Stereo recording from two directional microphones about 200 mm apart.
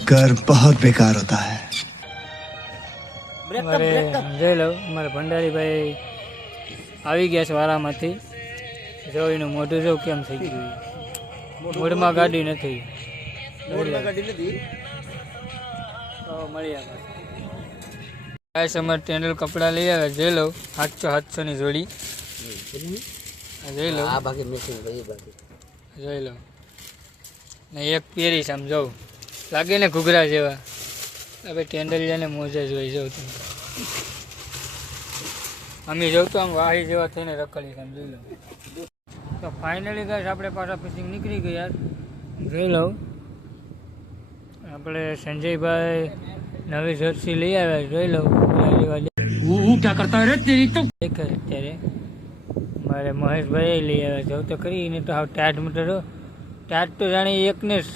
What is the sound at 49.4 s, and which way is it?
Music, 20° right (ahead or behind).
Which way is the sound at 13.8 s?
50° left (ahead or behind).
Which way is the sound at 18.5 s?
Centre (ahead or behind).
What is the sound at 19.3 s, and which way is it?
Speech, centre (ahead or behind).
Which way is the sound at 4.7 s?
35° left (ahead or behind).